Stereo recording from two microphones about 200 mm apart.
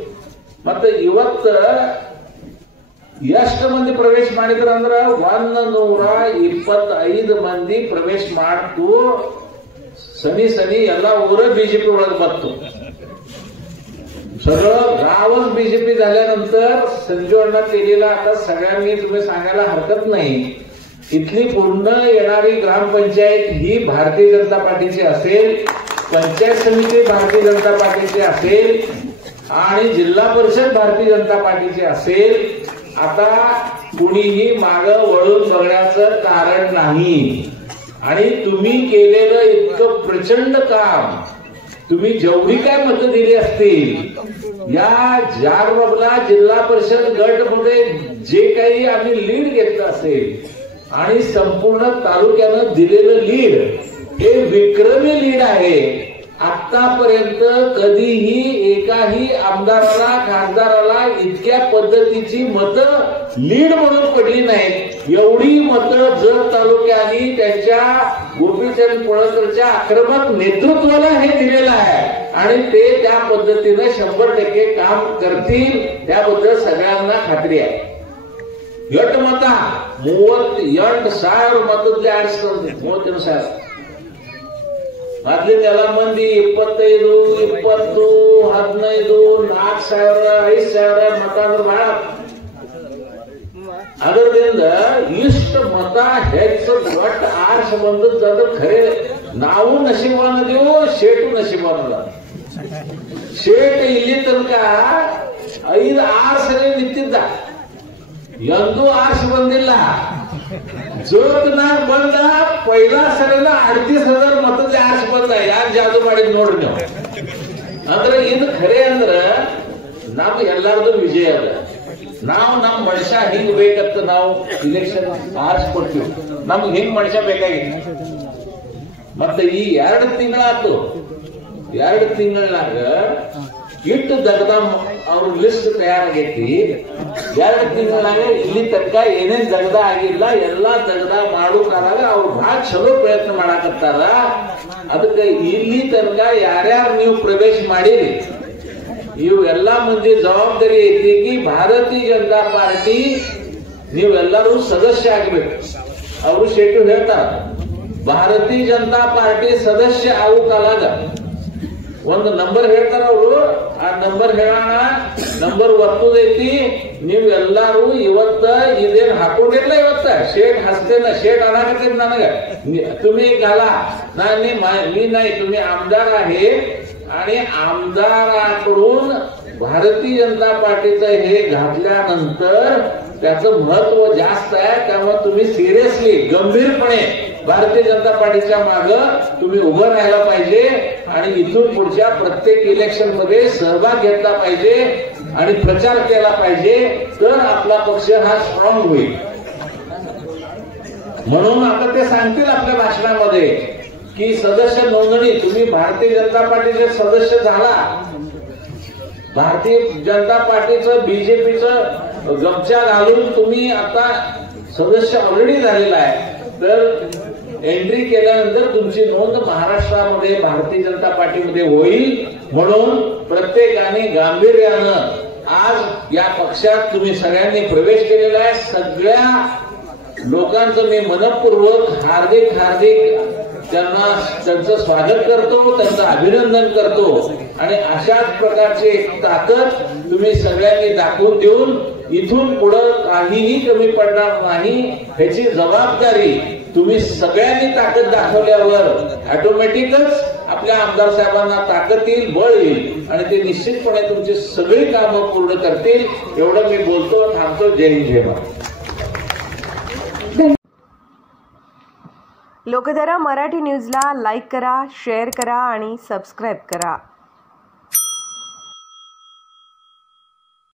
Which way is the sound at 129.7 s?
55° left (ahead or behind).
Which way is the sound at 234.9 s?
50° right (ahead or behind).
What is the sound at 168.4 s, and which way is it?
A man's voice, 50° right (ahead or behind).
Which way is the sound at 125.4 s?
30° right (ahead or behind).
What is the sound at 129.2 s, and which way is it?
A man's voice, 40° left (ahead or behind).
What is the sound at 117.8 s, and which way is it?
A man's voice, 50° right (ahead or behind).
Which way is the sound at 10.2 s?
55° right (ahead or behind).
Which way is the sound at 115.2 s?
50° right (ahead or behind).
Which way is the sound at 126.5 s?
Centre (ahead or behind).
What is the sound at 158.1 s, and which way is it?
A man's voice, 55° right (ahead or behind).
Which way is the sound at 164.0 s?
55° right (ahead or behind).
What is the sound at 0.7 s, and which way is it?
A man's voice, 55° right (ahead or behind).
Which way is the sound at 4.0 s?
55° right (ahead or behind).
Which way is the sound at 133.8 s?
60° left (ahead or behind).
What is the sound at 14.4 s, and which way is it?
A man's voice, 50° right (ahead or behind).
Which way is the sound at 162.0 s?
55° right (ahead or behind).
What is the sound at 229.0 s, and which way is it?
A man's voice, 50° right (ahead or behind).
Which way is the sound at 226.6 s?
55° right (ahead or behind).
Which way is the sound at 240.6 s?
55° right (ahead or behind).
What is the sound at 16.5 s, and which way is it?
A man's voice, 55° right (ahead or behind).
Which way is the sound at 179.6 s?
55° right (ahead or behind).